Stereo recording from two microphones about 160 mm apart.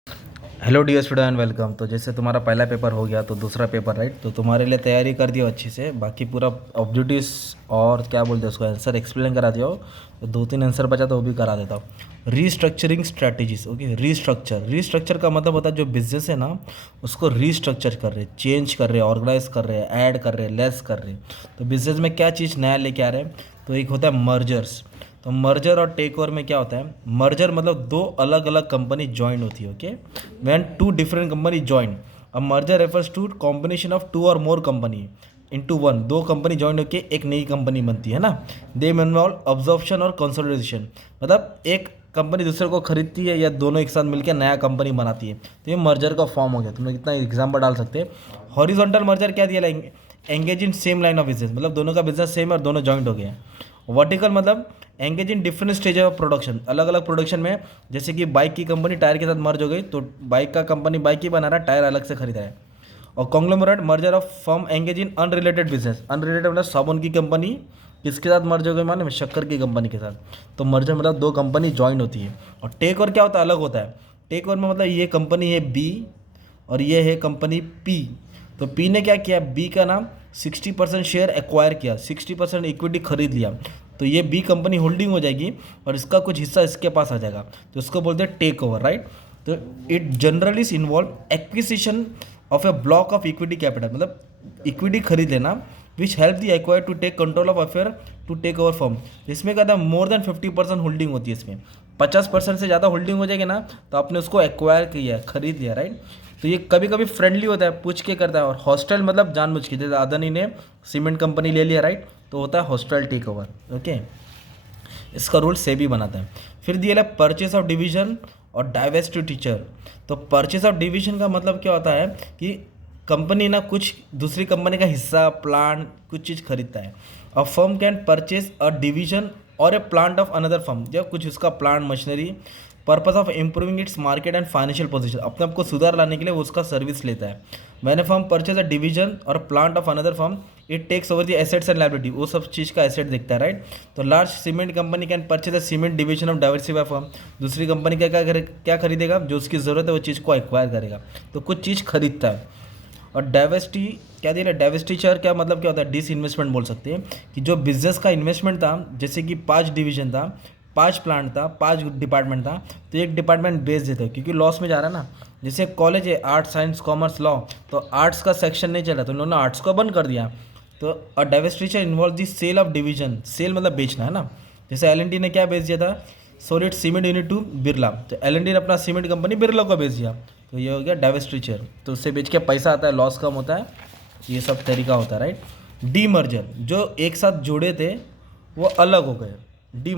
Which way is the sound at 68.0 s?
30° right (ahead or behind).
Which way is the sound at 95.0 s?
55° right (ahead or behind).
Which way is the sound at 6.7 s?
30° right (ahead or behind).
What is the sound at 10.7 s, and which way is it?
Speech, 30° right (ahead or behind).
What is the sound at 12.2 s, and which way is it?
Speech, 60° right (ahead or behind).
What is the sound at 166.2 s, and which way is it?
Speech, 40° right (ahead or behind).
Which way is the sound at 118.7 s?
45° right (ahead or behind).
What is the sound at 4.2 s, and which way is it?
Speech, 40° right (ahead or behind).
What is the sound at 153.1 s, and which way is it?
Speech, 45° right (ahead or behind).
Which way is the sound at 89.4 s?
55° right (ahead or behind).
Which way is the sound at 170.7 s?
50° right (ahead or behind).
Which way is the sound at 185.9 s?
50° right (ahead or behind).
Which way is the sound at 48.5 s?
50° right (ahead or behind).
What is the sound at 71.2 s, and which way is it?
Speech, 25° right (ahead or behind).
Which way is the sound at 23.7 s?
55° right (ahead or behind).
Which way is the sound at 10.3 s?
45° right (ahead or behind).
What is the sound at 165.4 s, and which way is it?
Speech, 50° right (ahead or behind).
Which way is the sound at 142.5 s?
50° right (ahead or behind).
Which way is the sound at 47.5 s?
25° right (ahead or behind).